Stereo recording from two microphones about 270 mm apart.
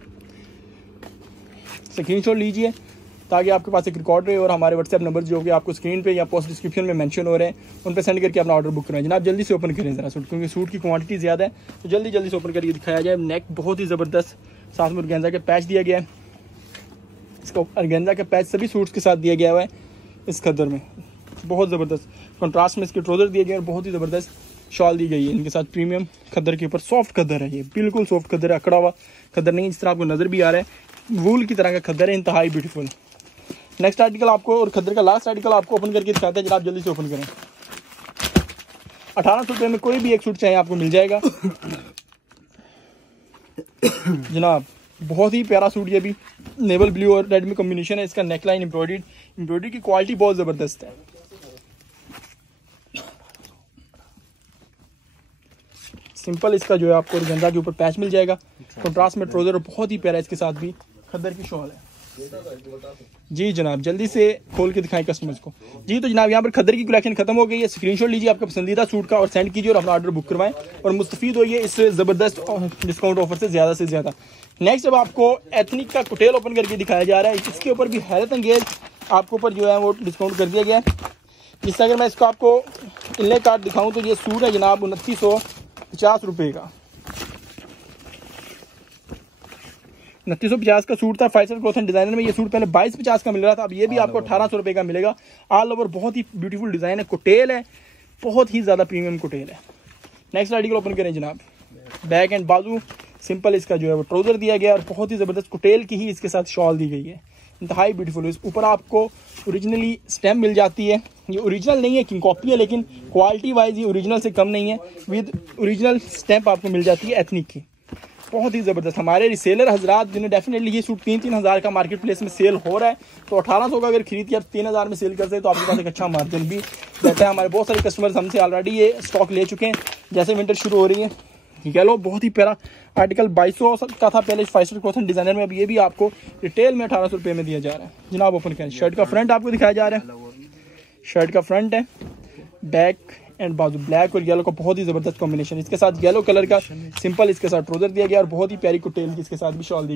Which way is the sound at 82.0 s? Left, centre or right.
Centre.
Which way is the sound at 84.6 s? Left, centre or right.
Centre.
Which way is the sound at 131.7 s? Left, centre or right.
Centre.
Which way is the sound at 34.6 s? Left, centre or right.
Centre.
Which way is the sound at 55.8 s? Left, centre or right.
Centre.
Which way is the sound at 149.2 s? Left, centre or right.
Centre.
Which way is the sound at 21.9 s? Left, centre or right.
Centre.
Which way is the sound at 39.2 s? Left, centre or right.
Centre.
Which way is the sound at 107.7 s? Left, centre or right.
Centre.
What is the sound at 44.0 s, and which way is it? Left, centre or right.
Speech, centre.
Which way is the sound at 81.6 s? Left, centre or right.
Centre.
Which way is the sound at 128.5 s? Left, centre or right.
Centre.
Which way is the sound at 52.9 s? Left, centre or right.
Centre.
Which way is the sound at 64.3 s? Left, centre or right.
Centre.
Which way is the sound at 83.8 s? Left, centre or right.
Centre.